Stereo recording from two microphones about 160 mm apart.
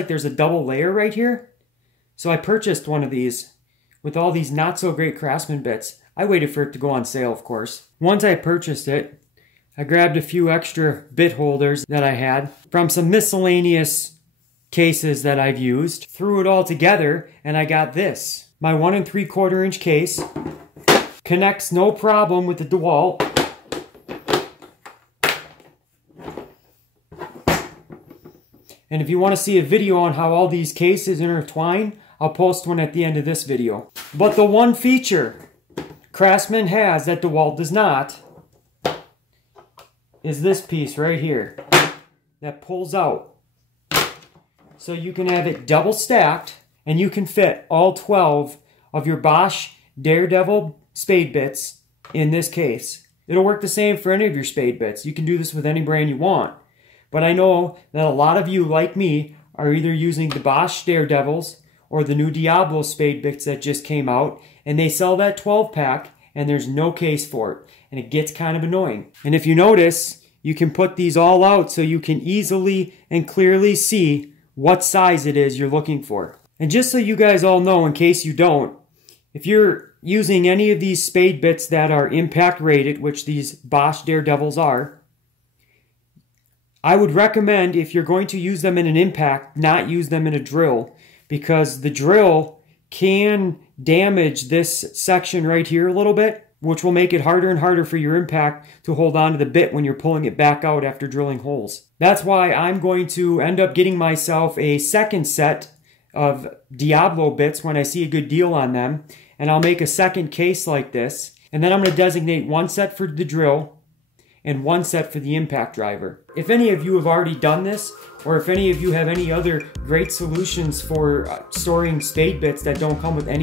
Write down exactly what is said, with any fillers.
There's a double layer right here. So I purchased one of these with all these not so great Craftsman bits. I waited for it to go on sale, of course. Once I purchased it, I grabbed a few extra bit holders that I had from some miscellaneous cases that I've used, threw it all together, and I got this. My one and three quarter inch case connects no problem with the DeWalt. And if you want to see a video on how all these cases intertwine, I'll post one at the end of this video. But the one feature Craftsman has that DeWalt does not is this piece right here that pulls out. So you can have it double stacked and you can fit all twelve of your Bosch Daredevil spade bits in this case. It'll work the same for any of your spade bits. You can do this with any brand you want. But I know that a lot of you, like me, are either using the Bosch Daredevils or the new Diablo spade bits that just came out, and they sell that twelve pack, and there's no case for it, and it gets kind of annoying. And if you notice, you can put these all out so you can easily and clearly see what size it is you're looking for. And just so you guys all know, in case you don't, if you're using any of these spade bits that are impact rated, which these Bosch Daredevils are, I would recommend, if you're going to use them in an impact, not use them in a drill, because the drill can damage this section right here a little bit, which will make it harder and harder for your impact to hold on to the bit when you're pulling it back out after drilling holes. That's why I'm going to end up getting myself a second set of Diablo bits when I see a good deal on them, and I'll make a second case like this, and then I'm going to designate one set for the drill and one set for the impact driver. If any of you have already done this, or if any of you have any other great solutions for uh, storing spade bits that don't come with any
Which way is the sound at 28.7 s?
35° left (ahead or behind).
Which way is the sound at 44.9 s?
35° left (ahead or behind).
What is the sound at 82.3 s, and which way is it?
Speech, 45° left (ahead or behind).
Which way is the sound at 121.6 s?
45° left (ahead or behind).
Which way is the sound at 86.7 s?
45° left (ahead or behind).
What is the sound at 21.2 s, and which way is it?
Speech, 35° left (ahead or behind).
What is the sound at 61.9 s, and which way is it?
Speech, 40° left (ahead or behind).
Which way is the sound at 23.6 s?
5° left (ahead or behind).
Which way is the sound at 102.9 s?
40° left (ahead or behind).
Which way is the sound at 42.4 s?
35° left (ahead or behind).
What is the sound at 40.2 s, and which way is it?
Speech, 30° left (ahead or behind).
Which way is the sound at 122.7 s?
Centre (ahead or behind).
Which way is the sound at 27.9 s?
5° left (ahead or behind).